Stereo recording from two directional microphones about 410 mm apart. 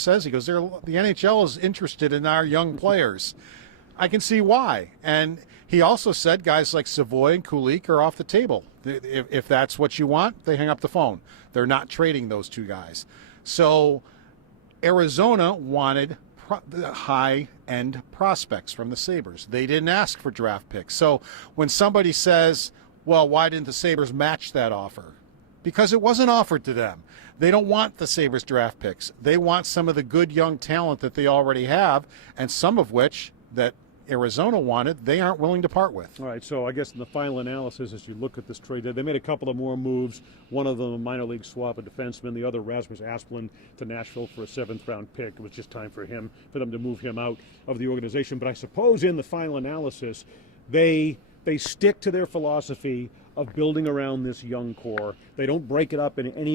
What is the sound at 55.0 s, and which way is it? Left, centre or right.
Speech, centre.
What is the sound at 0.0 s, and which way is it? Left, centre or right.
A man's voice, right.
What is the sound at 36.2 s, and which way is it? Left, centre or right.
Speech, centre.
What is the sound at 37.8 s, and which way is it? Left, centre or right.
Speech, centre.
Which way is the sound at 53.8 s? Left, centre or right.
Centre.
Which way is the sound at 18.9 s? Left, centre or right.
Right.